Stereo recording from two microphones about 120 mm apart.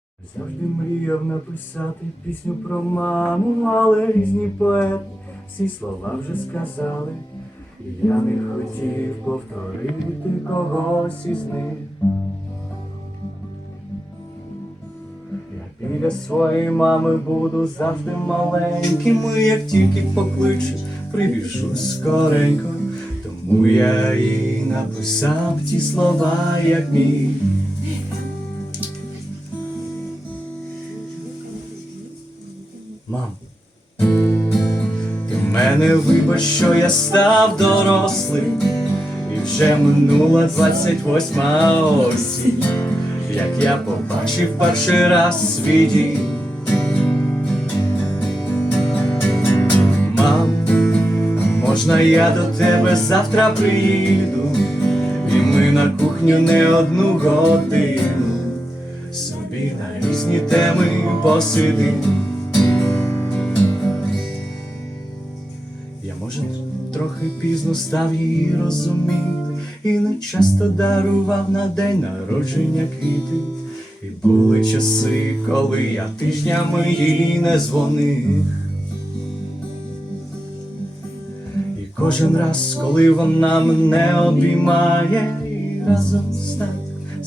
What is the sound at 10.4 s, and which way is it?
Mantra, 15° left (ahead or behind).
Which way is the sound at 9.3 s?
Centre (ahead or behind).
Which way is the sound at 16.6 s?
10° left (ahead or behind).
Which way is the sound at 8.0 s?
15° left (ahead or behind).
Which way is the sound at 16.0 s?
5° left (ahead or behind).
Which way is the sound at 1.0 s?
10° left (ahead or behind).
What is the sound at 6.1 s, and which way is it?
Mantra, 15° left (ahead or behind).